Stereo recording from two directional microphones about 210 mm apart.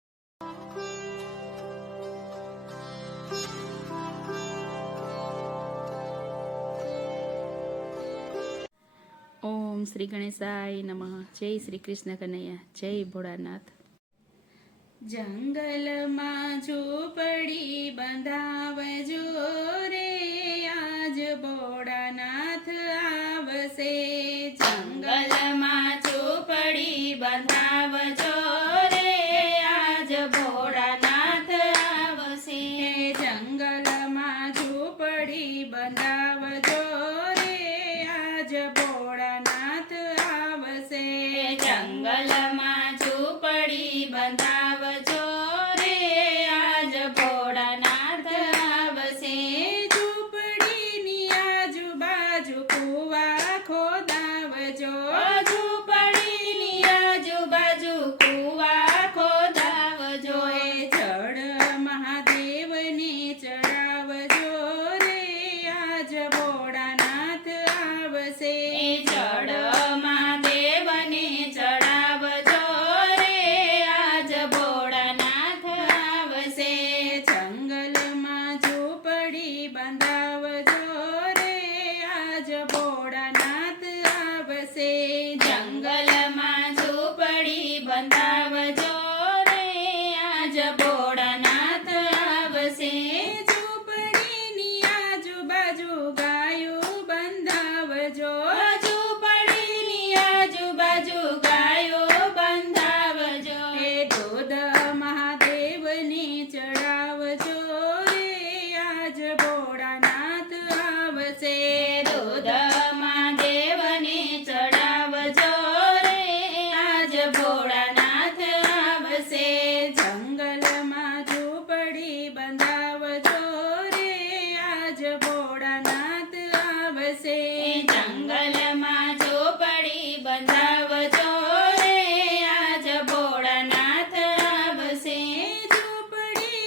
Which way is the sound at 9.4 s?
Centre (ahead or behind).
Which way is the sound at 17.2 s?
50° left (ahead or behind).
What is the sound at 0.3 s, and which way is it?
Sitar, centre (ahead or behind).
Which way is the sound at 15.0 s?
50° left (ahead or behind).